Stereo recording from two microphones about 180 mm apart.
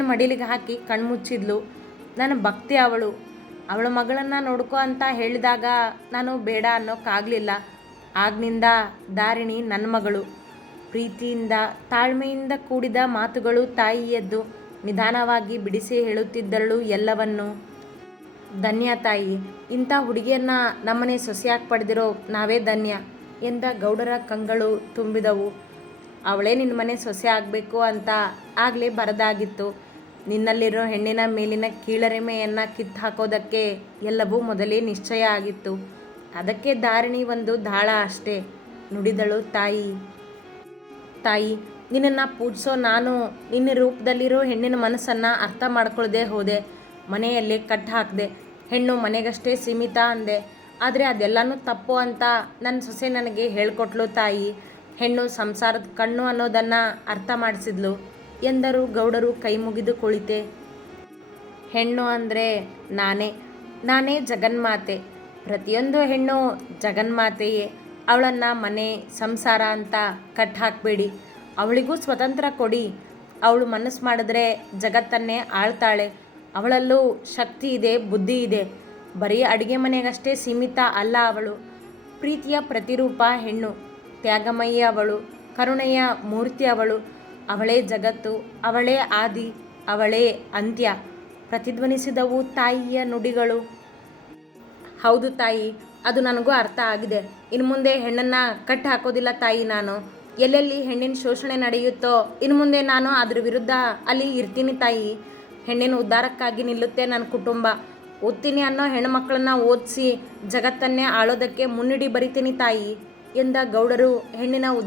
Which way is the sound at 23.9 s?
15° left (ahead or behind).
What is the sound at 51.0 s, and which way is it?
A woman's voice, 10° left (ahead or behind).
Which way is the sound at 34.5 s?
10° right (ahead or behind).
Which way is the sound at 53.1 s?
15° left (ahead or behind).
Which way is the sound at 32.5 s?
15° left (ahead or behind).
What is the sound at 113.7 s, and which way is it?
A woman's voice, 10° left (ahead or behind).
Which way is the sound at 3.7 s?
15° left (ahead or behind).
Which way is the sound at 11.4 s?
15° left (ahead or behind).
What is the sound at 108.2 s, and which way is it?
A woman's voice, 10° right (ahead or behind).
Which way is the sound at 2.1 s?
15° left (ahead or behind).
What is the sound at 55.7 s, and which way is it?
A woman's voice, 15° left (ahead or behind).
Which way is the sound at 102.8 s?
10° left (ahead or behind).